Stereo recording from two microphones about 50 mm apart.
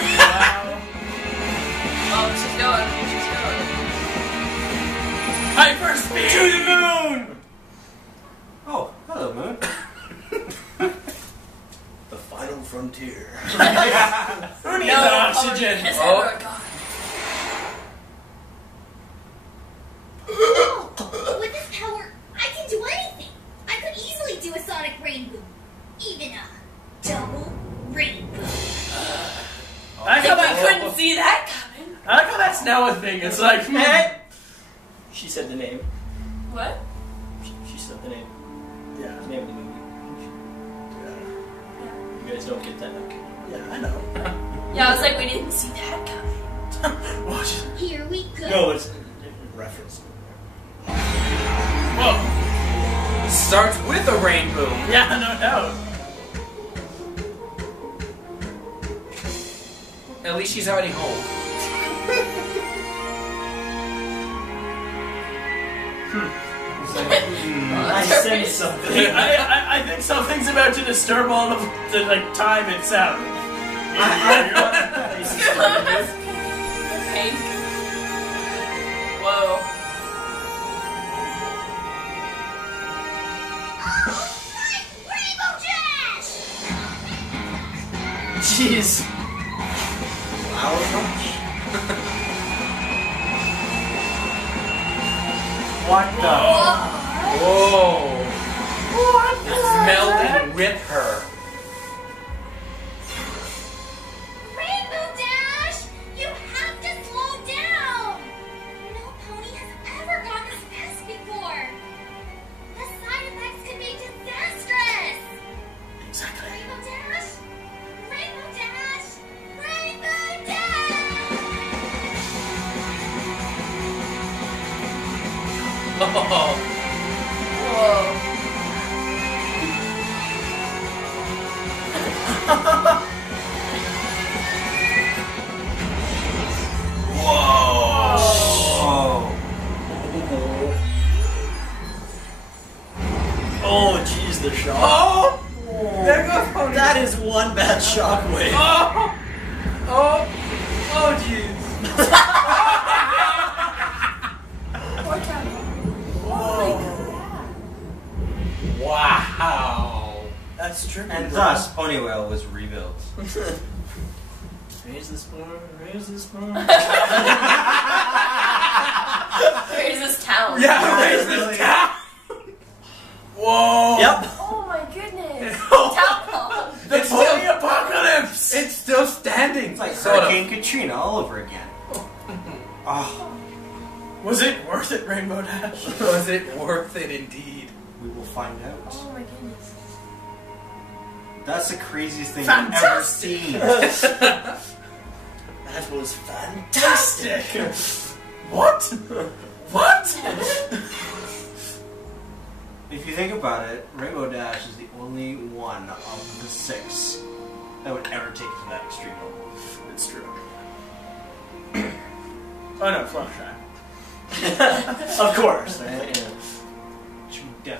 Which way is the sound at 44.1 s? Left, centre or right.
Centre.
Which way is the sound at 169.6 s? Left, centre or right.
Right.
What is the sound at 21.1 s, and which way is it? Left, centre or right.
Chuckle, centre.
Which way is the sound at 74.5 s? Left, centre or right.
Right.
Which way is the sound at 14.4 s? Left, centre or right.
Centre.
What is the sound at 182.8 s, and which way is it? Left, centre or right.
Speech, right.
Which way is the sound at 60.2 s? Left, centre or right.
Centre.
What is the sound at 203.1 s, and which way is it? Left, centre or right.
A man's voice, right.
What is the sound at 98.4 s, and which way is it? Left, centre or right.
Music, right.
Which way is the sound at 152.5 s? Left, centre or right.
Centre.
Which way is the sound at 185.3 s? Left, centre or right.
Right.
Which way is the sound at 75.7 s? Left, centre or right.
Right.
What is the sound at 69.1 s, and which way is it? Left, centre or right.
Speech, centre.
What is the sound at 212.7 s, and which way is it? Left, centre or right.
Speech, centre.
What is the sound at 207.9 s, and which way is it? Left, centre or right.
A man's voice, right.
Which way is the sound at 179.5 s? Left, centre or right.
Right.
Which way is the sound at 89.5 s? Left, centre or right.
Centre.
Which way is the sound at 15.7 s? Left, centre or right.
Centre.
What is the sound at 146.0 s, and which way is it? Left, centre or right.
Chatter, centre.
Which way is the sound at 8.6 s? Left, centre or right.
Right.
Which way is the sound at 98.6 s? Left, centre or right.
Centre.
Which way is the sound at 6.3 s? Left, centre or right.
Right.